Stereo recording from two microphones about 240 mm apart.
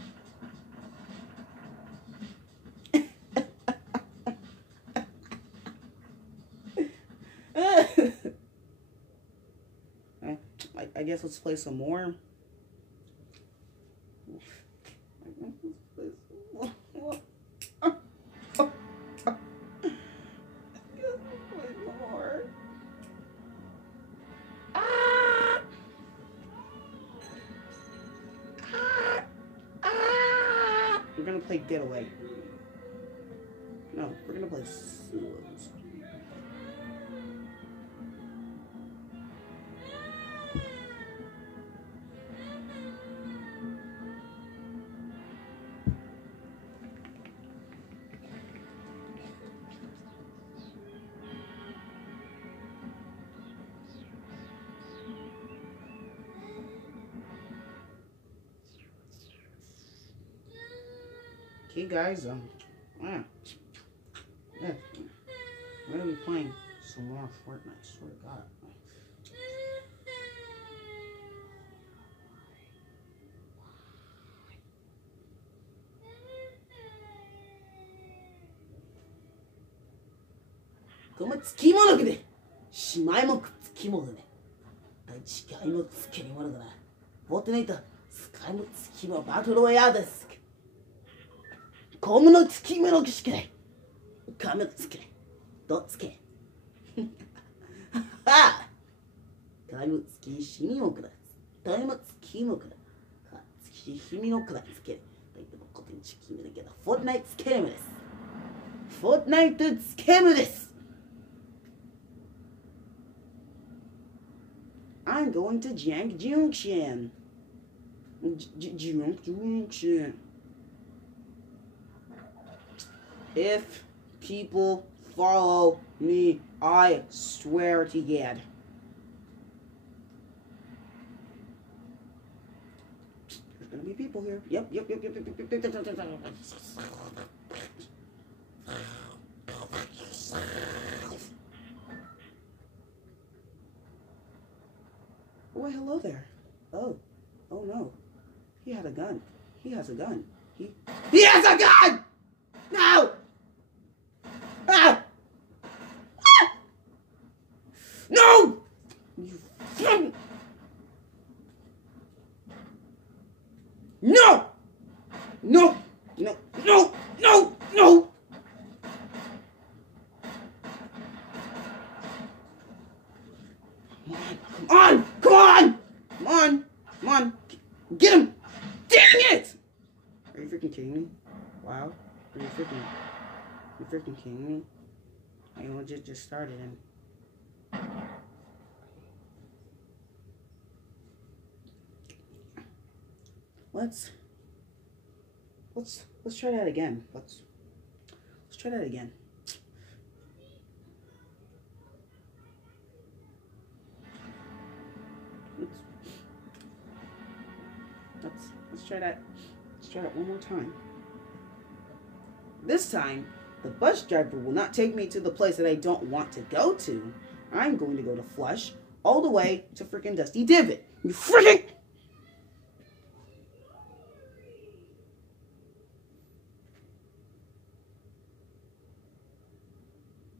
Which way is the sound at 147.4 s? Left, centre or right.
Right.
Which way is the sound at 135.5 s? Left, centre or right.
Right.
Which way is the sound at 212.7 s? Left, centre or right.
Right.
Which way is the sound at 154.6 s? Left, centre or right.
Right.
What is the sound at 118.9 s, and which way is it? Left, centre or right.
Speech, right.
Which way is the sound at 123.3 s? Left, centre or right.
Right.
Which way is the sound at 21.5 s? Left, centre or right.
Right.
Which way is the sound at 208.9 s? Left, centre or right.
Right.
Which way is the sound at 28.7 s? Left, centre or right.
Right.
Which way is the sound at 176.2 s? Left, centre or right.
Right.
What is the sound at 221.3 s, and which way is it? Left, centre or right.
Speech, centre.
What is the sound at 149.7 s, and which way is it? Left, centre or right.
A woman's voice, right.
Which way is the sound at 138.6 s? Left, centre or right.
Right.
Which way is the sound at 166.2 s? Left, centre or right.
Right.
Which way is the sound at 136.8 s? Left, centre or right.
Right.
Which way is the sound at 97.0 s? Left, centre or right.
Right.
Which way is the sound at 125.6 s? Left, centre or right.
Right.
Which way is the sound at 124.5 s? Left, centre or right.
Right.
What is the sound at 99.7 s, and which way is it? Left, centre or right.
Speech, right.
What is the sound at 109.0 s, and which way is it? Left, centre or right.
Speech, right.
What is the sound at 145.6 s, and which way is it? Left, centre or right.
A woman's voice, right.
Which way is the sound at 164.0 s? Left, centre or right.
Right.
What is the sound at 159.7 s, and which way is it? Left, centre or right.
Zipper, right.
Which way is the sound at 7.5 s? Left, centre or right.
Right.